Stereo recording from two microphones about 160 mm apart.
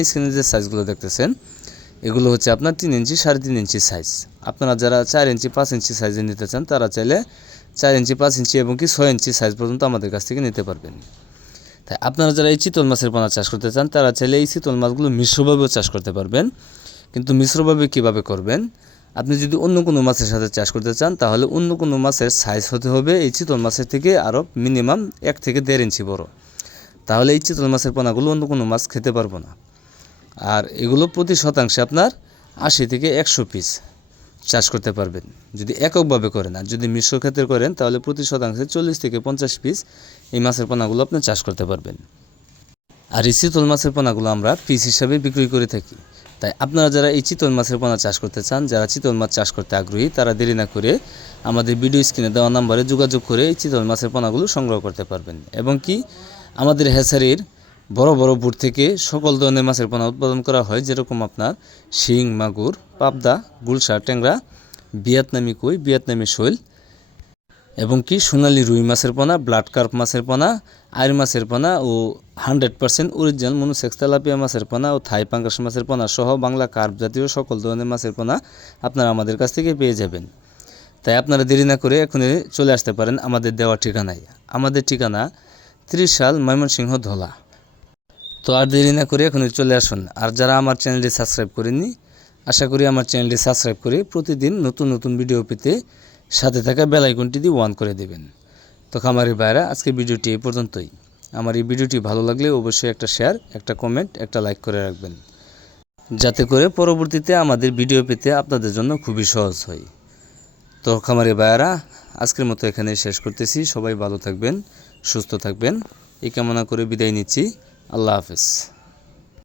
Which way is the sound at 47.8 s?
25° left (ahead or behind).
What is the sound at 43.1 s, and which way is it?
Speech, 30° left (ahead or behind).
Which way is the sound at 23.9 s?
20° left (ahead or behind).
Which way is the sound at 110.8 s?
20° left (ahead or behind).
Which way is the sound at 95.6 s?
20° left (ahead or behind).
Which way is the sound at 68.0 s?
20° left (ahead or behind).